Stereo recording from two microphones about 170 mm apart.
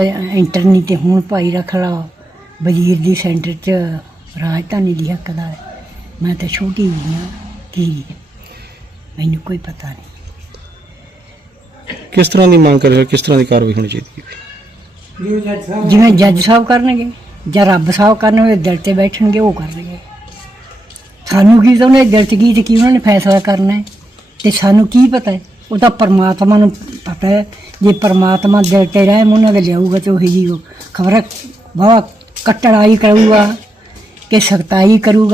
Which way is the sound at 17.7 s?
20° right (ahead or behind).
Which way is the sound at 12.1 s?
75° right (ahead or behind).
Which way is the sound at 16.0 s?
20° right (ahead or behind).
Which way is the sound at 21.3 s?
20° right (ahead or behind).